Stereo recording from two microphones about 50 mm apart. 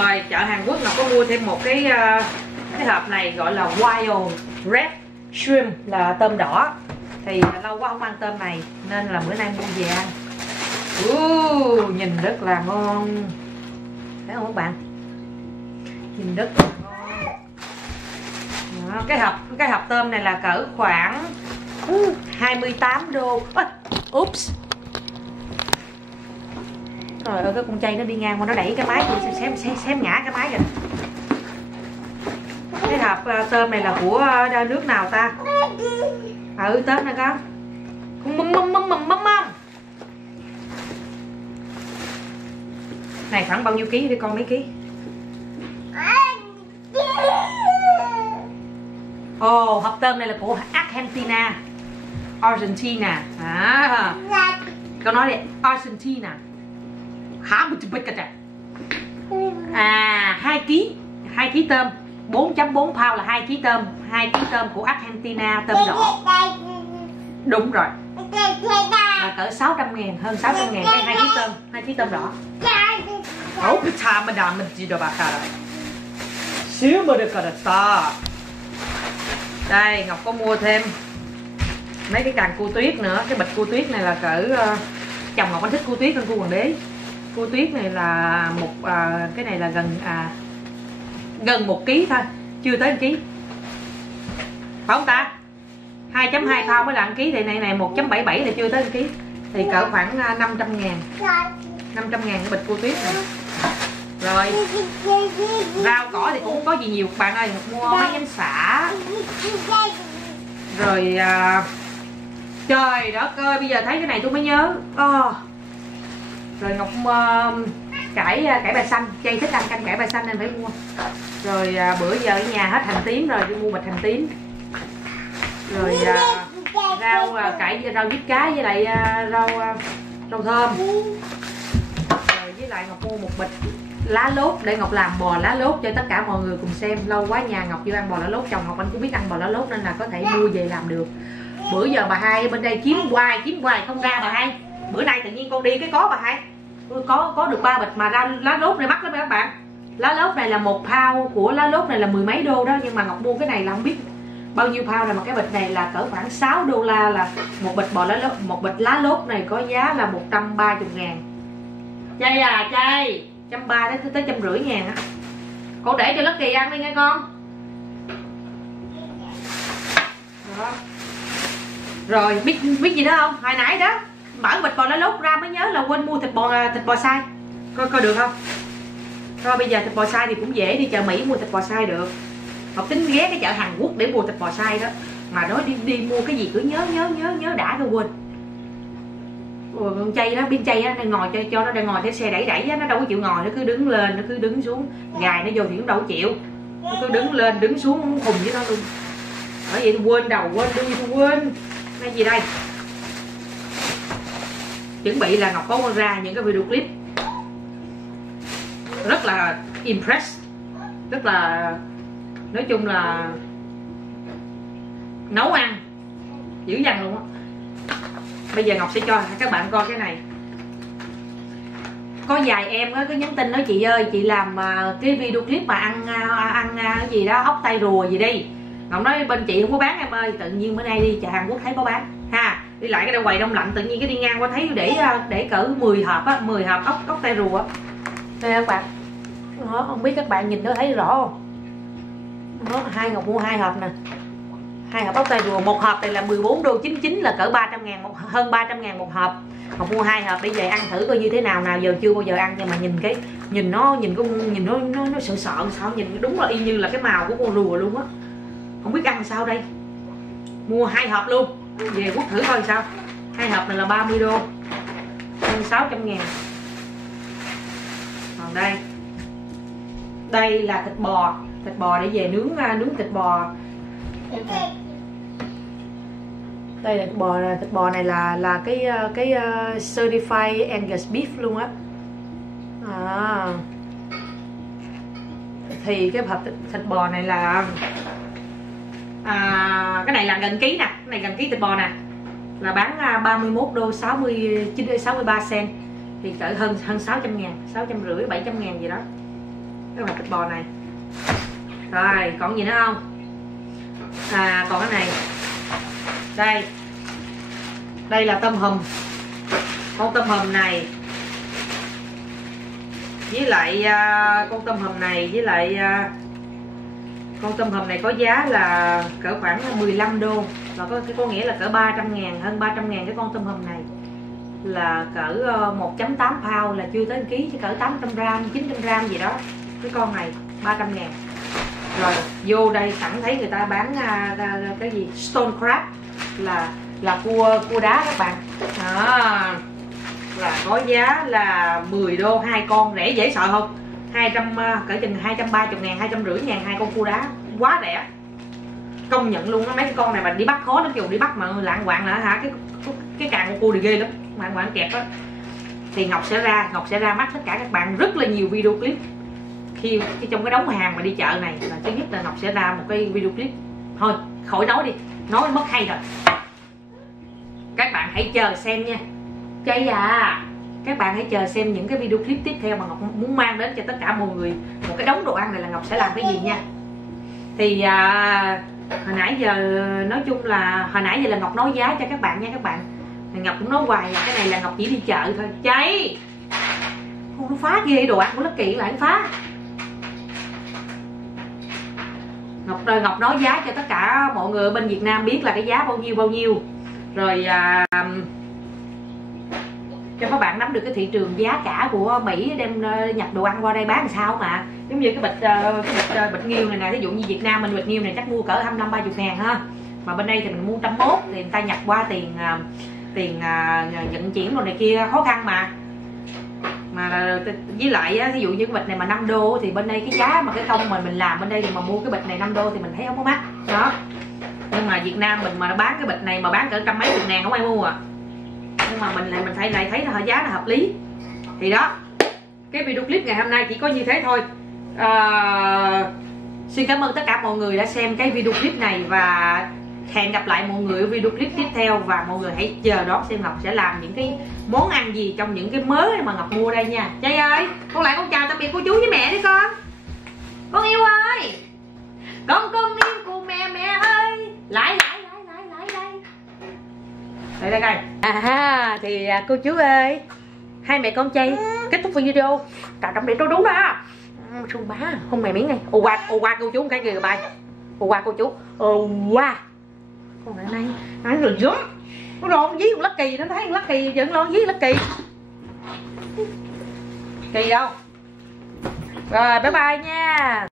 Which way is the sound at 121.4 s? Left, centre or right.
Centre.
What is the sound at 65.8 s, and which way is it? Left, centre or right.
A child's voice, right.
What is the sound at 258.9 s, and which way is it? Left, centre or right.
Speech, centre.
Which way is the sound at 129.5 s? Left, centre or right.
Right.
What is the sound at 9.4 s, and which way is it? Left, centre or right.
A woman's voice, centre.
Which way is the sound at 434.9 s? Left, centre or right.
Left.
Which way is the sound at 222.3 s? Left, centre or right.
Centre.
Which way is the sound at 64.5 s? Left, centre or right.
Centre.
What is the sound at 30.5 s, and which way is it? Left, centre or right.
Speech, right.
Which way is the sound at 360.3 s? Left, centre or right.
Centre.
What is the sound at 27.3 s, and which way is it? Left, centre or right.
Speech, right.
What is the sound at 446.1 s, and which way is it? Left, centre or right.
A woman's voice, centre.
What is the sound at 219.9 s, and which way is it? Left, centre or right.
A woman's voice, right.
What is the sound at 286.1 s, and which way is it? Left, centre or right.
A woman's voice, centre.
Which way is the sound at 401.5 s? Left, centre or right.
Centre.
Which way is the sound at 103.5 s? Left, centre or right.
Centre.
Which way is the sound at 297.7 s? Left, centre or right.
Centre.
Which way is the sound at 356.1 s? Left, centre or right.
Right.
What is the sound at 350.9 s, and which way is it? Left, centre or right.
A woman's voice, right.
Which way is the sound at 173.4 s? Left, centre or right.
Centre.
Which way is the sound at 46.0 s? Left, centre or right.
Right.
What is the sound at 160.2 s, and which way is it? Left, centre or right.
A woman's voice, centre.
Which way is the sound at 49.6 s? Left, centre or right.
Centre.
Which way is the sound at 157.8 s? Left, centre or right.
Centre.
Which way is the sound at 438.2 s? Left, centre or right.
Right.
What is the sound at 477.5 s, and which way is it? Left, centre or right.
Speech, right.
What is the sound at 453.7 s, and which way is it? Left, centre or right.
Female singing, right.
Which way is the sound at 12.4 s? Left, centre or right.
Centre.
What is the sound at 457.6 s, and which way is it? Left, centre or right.
A woman's voice, centre.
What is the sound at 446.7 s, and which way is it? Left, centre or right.
A woman's voice, right.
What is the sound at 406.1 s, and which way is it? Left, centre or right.
Speech, right.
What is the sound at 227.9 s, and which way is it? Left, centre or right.
A woman's voice, right.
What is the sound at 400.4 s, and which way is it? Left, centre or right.
A woman's voice, centre.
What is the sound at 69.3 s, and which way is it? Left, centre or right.
Speech, centre.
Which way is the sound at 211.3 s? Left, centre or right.
Right.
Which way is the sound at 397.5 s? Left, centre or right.
Left.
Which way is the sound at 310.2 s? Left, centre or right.
Centre.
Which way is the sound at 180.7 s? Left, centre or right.
Centre.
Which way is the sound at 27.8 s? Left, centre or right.
Centre.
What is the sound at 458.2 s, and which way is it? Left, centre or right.
A woman's voice, centre.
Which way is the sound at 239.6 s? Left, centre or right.
Centre.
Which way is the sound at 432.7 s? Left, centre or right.
Left.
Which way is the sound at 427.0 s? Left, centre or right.
Right.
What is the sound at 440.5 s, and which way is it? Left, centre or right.
A woman's voice, right.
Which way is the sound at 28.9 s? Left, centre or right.
Right.